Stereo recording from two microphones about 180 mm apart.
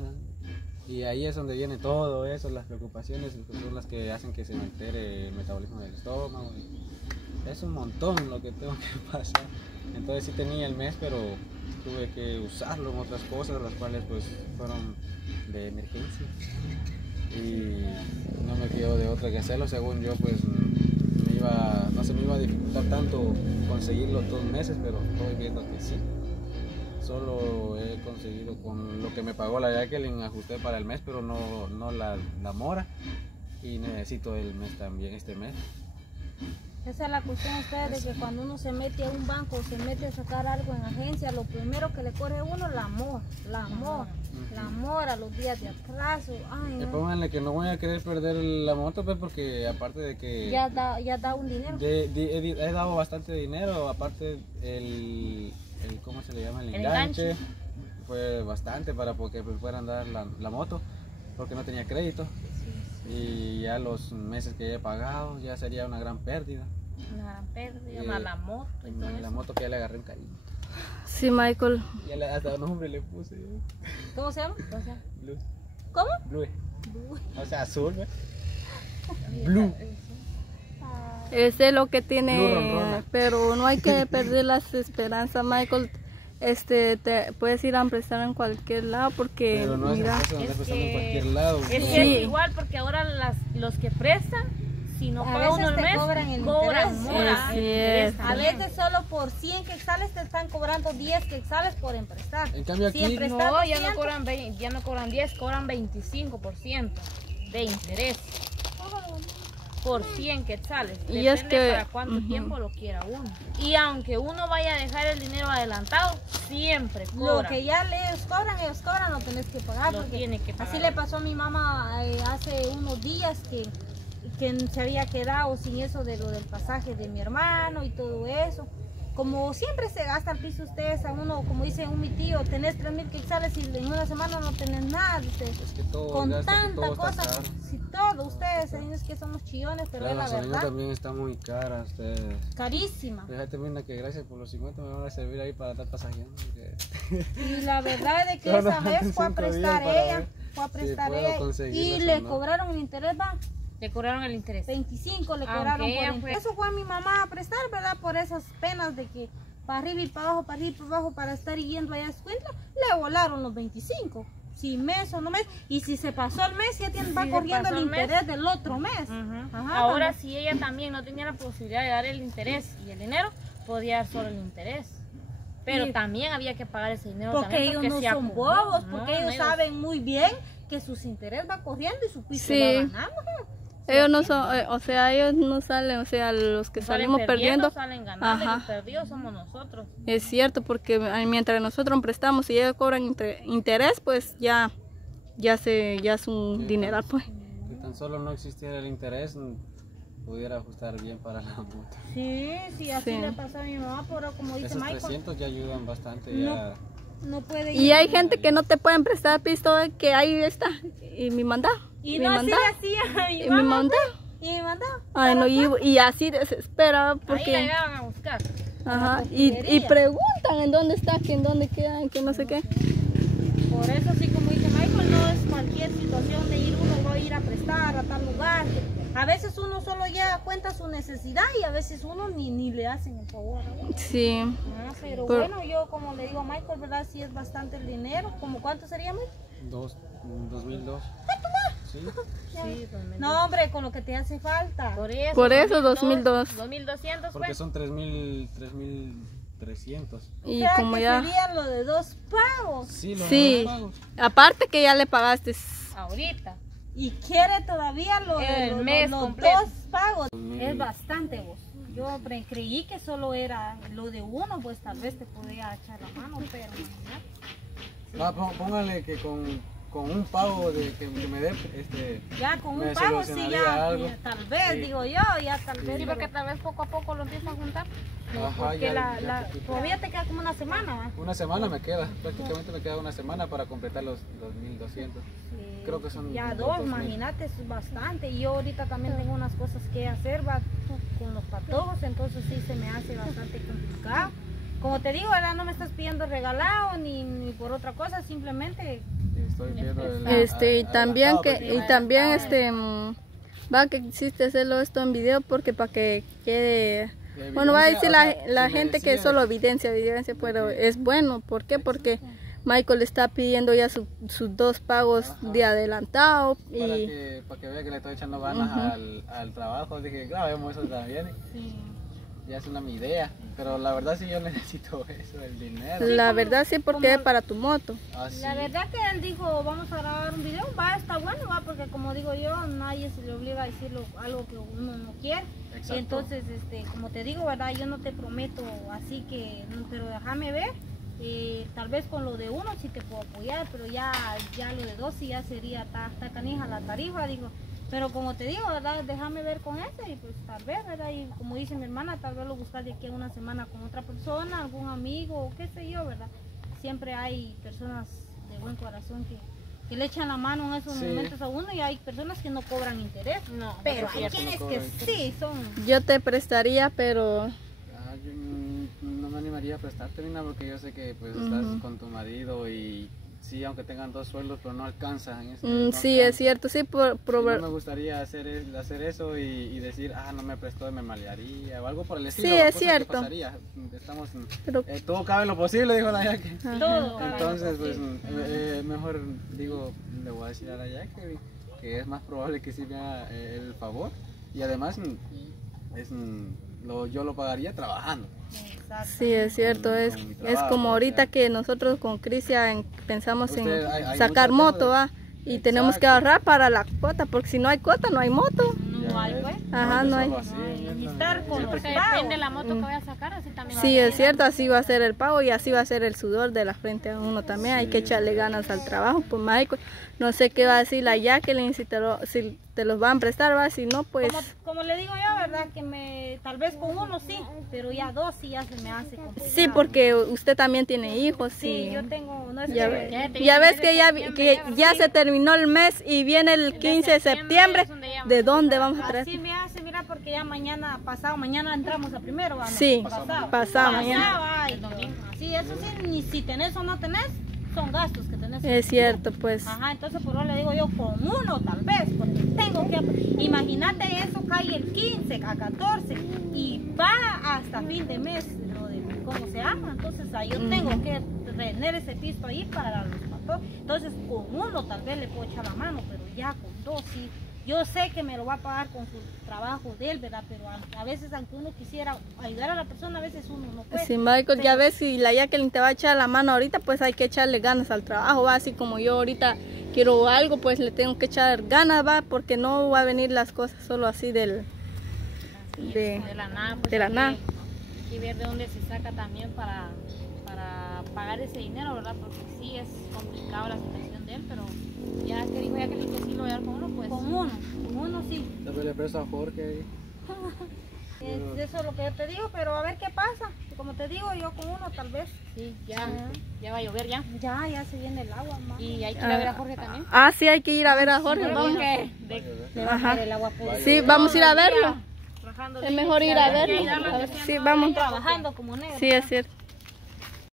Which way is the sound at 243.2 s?
20° left (ahead or behind).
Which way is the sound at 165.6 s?
15° left (ahead or behind).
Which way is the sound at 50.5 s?
15° left (ahead or behind).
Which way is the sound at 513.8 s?
15° right (ahead or behind).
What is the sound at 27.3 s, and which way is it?
Speech, 20° right (ahead or behind).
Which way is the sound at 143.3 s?
25° right (ahead or behind).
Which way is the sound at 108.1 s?
25° left (ahead or behind).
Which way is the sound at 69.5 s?
25° right (ahead or behind).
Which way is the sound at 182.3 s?
Centre (ahead or behind).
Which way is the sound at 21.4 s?
25° right (ahead or behind).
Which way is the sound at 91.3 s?
25° right (ahead or behind).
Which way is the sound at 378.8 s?
20° right (ahead or behind).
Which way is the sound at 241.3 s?
20° left (ahead or behind).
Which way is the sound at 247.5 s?
20° right (ahead or behind).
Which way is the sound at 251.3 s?
20° left (ahead or behind).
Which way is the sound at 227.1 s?
10° left (ahead or behind).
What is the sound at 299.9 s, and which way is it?
Speech, 15° right (ahead or behind).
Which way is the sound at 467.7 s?
10° left (ahead or behind).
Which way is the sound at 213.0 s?
10° left (ahead or behind).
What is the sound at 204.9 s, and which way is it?
Speech, 20° right (ahead or behind).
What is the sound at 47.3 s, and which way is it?
Speech, 30° right (ahead or behind).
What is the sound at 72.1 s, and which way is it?
Speech, 25° right (ahead or behind).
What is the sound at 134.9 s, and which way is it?
Speech, 15° left (ahead or behind).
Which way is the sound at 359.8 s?
15° left (ahead or behind).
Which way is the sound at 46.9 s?
30° right (ahead or behind).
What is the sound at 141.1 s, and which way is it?
Speech, 20° right (ahead or behind).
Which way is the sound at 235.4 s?
15° left (ahead or behind).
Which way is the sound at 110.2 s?
10° right (ahead or behind).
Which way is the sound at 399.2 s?
15° right (ahead or behind).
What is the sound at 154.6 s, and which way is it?
Speech, 15° left (ahead or behind).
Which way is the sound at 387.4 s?
20° right (ahead or behind).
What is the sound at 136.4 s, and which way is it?
A woman's voice, 20° left (ahead or behind).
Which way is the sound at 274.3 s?
15° left (ahead or behind).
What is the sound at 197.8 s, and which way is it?
Speech, 20° right (ahead or behind).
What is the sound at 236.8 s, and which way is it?
A woman's voice, 15° left (ahead or behind).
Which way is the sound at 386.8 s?
15° left (ahead or behind).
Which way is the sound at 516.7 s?
10° right (ahead or behind).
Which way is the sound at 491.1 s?
Centre (ahead or behind).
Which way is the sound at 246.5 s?
10° left (ahead or behind).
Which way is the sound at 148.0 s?
20° left (ahead or behind).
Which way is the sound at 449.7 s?
15° left (ahead or behind).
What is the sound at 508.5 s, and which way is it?
Speech, 5° right (ahead or behind).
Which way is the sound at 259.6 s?
15° left (ahead or behind).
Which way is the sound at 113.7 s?
5° right (ahead or behind).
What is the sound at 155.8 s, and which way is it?
Speech, 5° right (ahead or behind).